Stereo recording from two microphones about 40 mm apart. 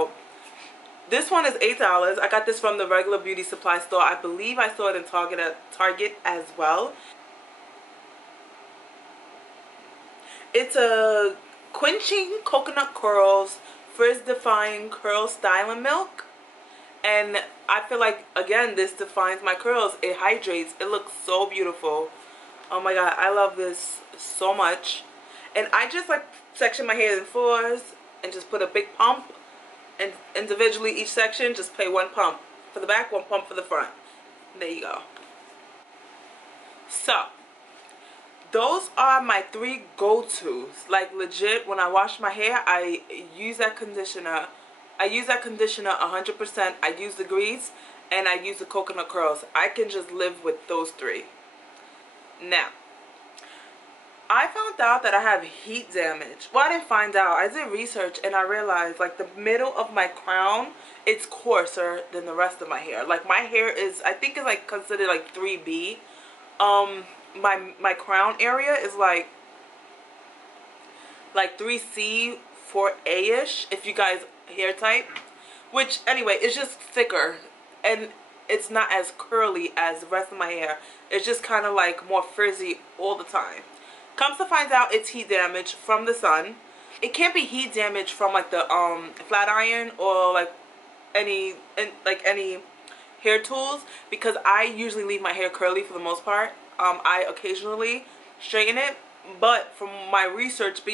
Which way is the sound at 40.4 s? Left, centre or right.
Centre.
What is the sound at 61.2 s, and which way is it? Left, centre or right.
Speech, left.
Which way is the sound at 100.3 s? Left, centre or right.
Left.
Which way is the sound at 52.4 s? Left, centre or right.
Centre.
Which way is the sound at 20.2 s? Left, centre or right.
Centre.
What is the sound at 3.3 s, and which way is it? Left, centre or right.
Speech, left.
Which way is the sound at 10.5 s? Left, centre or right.
Left.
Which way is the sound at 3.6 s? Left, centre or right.
Centre.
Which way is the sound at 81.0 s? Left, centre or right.
Left.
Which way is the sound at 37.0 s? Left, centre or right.
Centre.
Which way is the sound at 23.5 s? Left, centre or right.
Left.